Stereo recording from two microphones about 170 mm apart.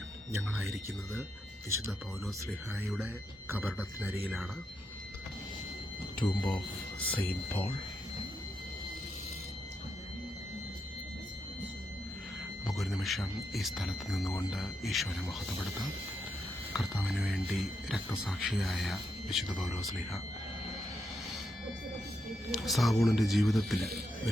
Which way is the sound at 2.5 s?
15° right (ahead or behind).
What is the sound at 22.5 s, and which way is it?
Speech, centre (ahead or behind).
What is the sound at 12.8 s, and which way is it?
Speech, centre (ahead or behind).